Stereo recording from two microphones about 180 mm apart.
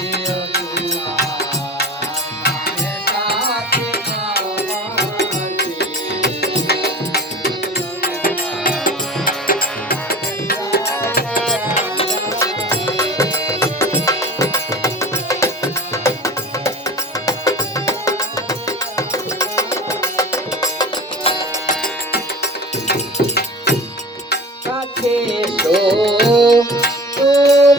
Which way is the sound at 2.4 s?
60° left (ahead or behind).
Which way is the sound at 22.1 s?
60° left (ahead or behind).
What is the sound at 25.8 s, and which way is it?
Music, 30° right (ahead or behind).